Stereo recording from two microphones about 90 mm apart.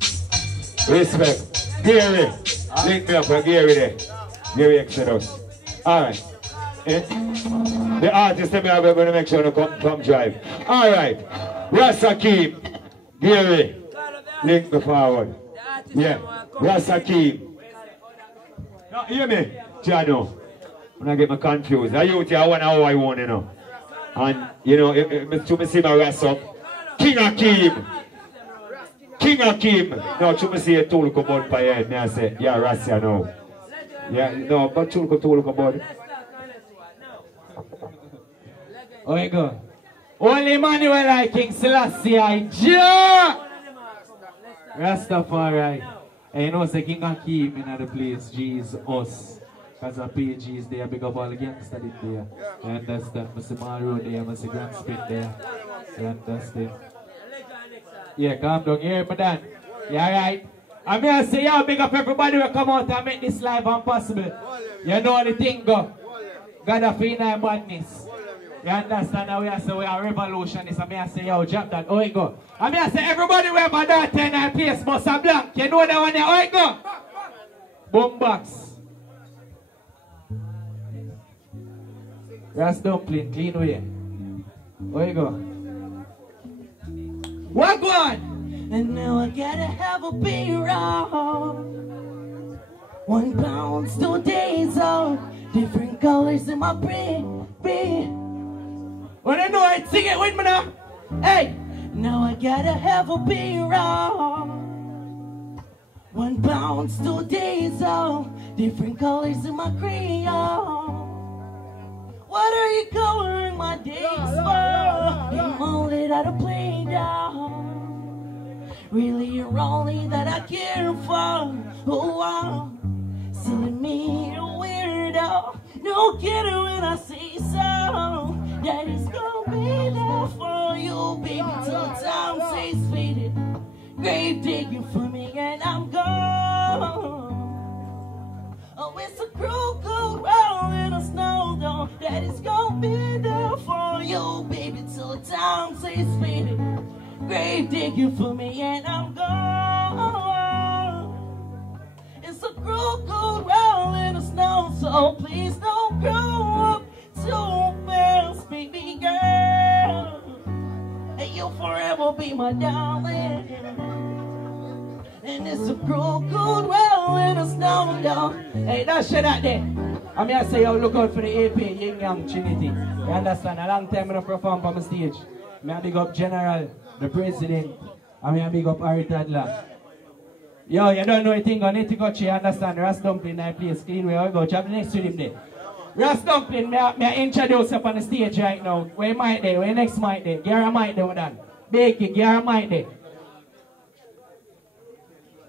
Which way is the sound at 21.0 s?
15° right (ahead or behind).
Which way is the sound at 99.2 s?
20° right (ahead or behind).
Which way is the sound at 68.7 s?
20° right (ahead or behind).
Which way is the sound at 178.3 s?
25° right (ahead or behind).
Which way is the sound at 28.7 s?
15° right (ahead or behind).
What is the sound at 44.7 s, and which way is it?
A man's voice, 20° right (ahead or behind).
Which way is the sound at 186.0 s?
20° right (ahead or behind).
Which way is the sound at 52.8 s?
15° right (ahead or behind).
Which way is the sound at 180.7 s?
20° right (ahead or behind).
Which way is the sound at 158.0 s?
20° right (ahead or behind).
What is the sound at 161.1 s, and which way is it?
Music, 20° right (ahead or behind).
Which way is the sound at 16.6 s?
15° right (ahead or behind).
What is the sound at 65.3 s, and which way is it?
A man's voice, 15° right (ahead or behind).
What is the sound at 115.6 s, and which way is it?
Music, 15° right (ahead or behind).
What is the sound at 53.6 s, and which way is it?
A man's voice, 25° right (ahead or behind).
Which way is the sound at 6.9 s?
15° right (ahead or behind).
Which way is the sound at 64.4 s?
65° right (ahead or behind).